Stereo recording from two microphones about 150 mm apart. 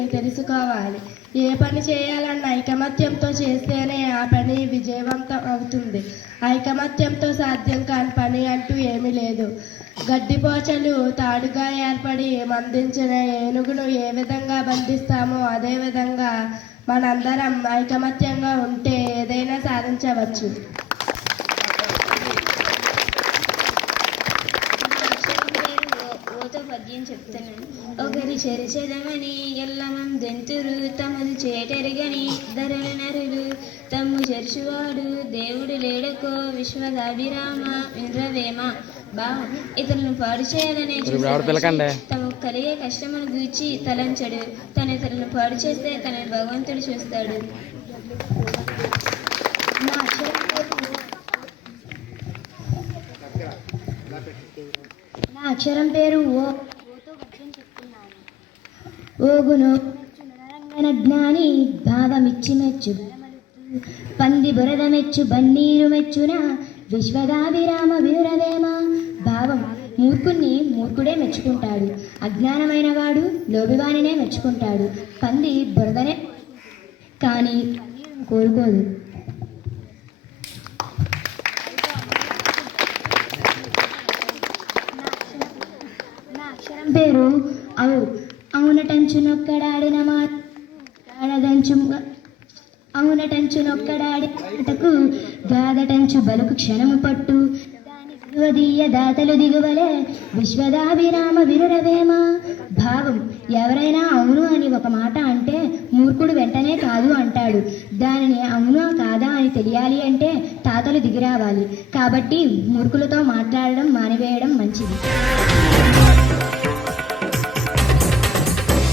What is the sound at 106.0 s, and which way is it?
A woman's voice, 15° left (ahead or behind).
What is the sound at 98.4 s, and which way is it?
A woman's voice, 15° left (ahead or behind).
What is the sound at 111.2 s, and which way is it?
A woman's voice, 10° left (ahead or behind).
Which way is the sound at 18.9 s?
45° left (ahead or behind).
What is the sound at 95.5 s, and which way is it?
A woman's voice, 15° left (ahead or behind).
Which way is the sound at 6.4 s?
20° left (ahead or behind).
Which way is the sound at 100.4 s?
15° left (ahead or behind).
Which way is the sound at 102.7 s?
15° left (ahead or behind).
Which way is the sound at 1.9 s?
20° left (ahead or behind).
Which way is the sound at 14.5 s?
25° left (ahead or behind).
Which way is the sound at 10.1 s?
20° left (ahead or behind).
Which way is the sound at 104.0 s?
15° left (ahead or behind).